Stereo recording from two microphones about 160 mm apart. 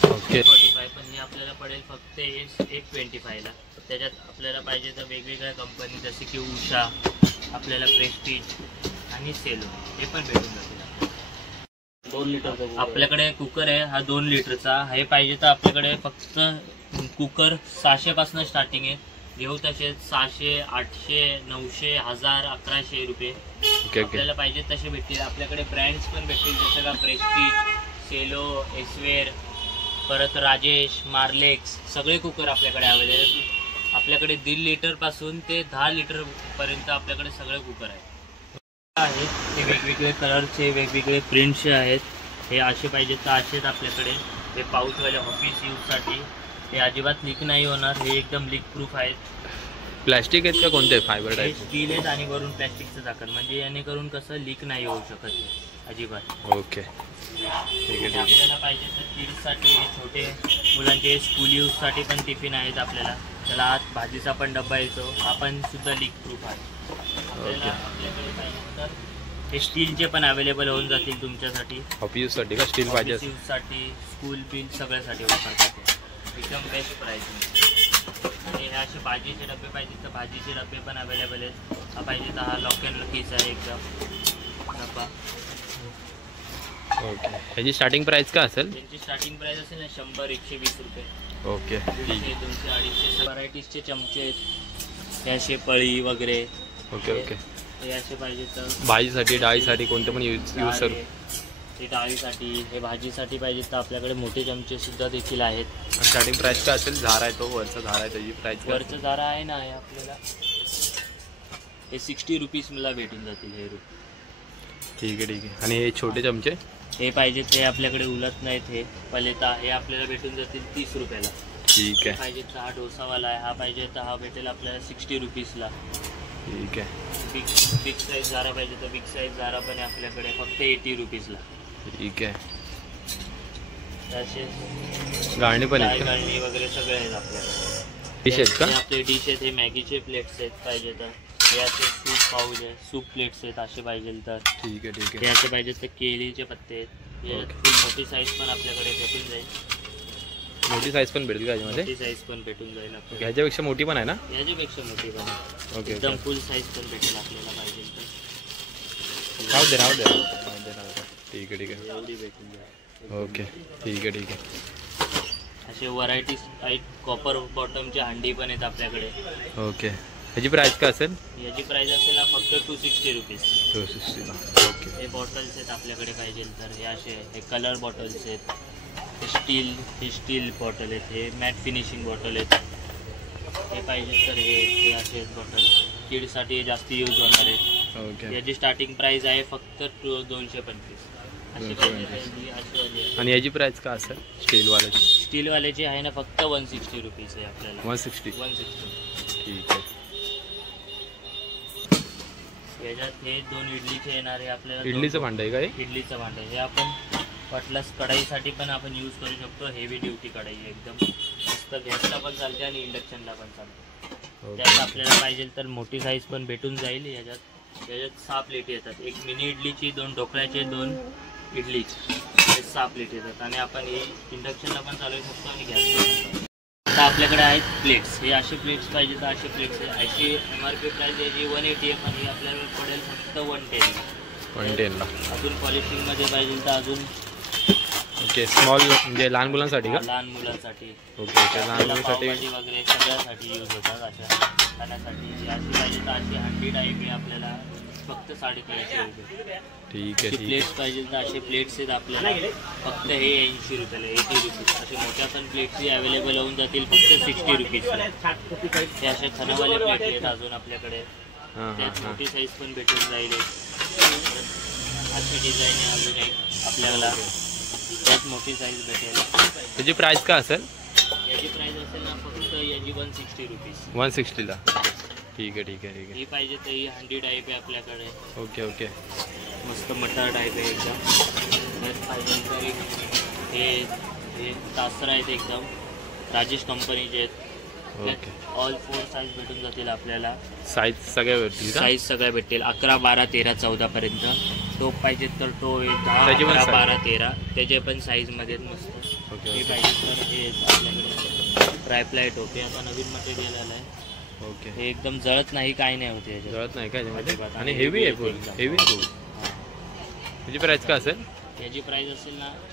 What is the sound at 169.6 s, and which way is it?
Speech, 5° right (ahead or behind).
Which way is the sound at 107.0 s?
Centre (ahead or behind).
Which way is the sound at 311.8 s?
35° left (ahead or behind).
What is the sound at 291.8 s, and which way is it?
Speech, 60° left (ahead or behind).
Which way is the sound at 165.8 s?
30° left (ahead or behind).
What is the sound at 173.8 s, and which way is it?
Cutlery, 5° right (ahead or behind).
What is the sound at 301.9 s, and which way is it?
Speech, 70° left (ahead or behind).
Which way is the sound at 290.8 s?
5° right (ahead or behind).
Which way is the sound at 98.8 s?
5° right (ahead or behind).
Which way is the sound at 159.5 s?
Centre (ahead or behind).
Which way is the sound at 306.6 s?
5° left (ahead or behind).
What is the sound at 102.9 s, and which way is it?
Speech, 25° left (ahead or behind).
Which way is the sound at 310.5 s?
5° right (ahead or behind).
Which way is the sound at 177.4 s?
35° left (ahead or behind).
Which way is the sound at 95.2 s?
45° left (ahead or behind).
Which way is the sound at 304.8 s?
50° left (ahead or behind).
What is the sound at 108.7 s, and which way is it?
Speech, 45° left (ahead or behind).